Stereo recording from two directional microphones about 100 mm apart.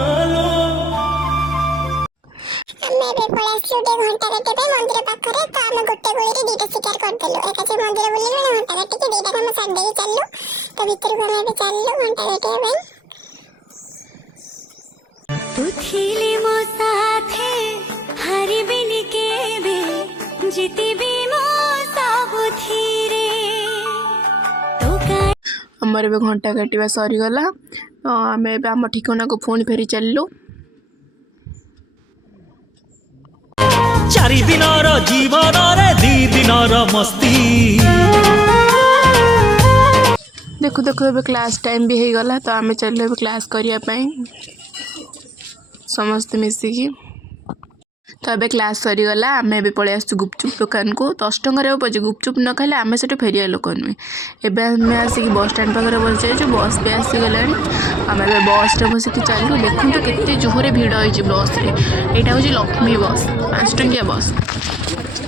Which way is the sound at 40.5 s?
35° right (ahead or behind).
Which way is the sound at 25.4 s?
55° right (ahead or behind).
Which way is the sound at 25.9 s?
50° right (ahead or behind).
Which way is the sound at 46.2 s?
30° right (ahead or behind).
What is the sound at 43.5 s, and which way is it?
Speech, 40° right (ahead or behind).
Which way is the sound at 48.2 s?
40° right (ahead or behind).